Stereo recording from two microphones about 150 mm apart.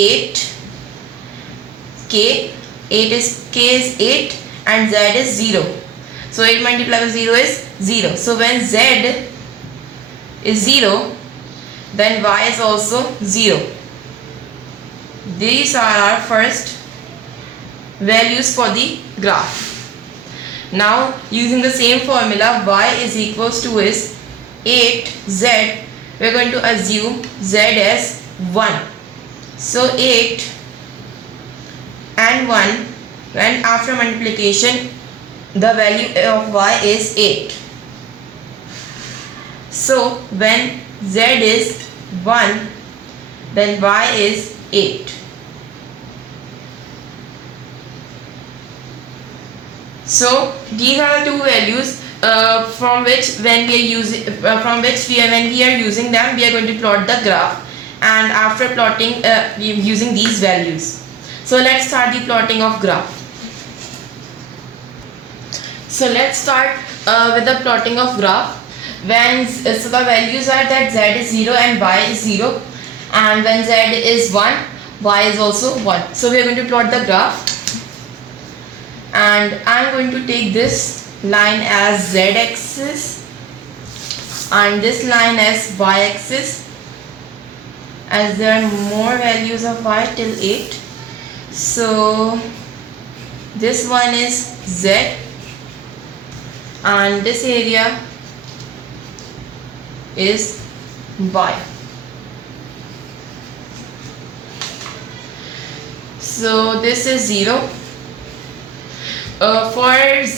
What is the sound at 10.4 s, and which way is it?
A woman's voice, 15° left (ahead or behind).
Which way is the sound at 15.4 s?
15° left (ahead or behind).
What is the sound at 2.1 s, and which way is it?
A woman's voice, 15° left (ahead or behind).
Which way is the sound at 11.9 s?
10° left (ahead or behind).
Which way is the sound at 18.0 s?
15° left (ahead or behind).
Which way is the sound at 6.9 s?
15° left (ahead or behind).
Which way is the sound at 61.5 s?
25° left (ahead or behind).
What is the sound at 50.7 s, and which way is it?
Speech, 25° left (ahead or behind).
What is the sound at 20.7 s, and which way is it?
A woman's voice, 25° left (ahead or behind).